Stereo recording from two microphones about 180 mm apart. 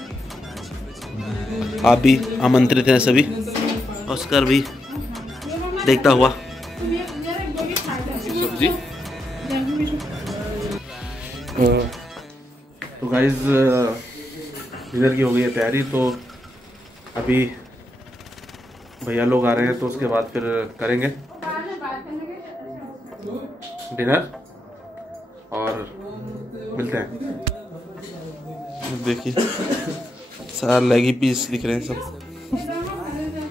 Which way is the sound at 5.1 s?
Centre (ahead or behind).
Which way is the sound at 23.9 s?
10° right (ahead or behind).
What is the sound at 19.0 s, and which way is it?
A man's voice, 5° right (ahead or behind).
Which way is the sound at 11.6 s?
50° right (ahead or behind).